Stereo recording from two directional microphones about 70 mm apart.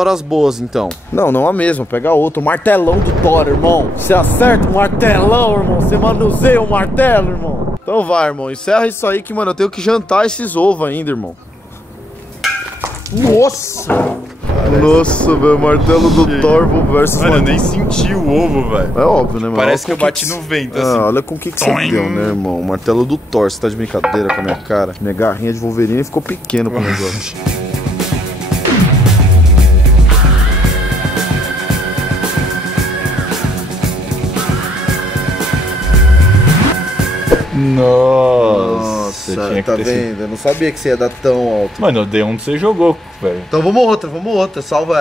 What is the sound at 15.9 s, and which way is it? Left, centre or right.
Speech, centre.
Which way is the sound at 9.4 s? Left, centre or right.
Centre.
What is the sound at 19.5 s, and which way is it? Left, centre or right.
Speech, centre.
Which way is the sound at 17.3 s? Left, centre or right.
Centre.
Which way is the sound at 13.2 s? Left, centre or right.
Left.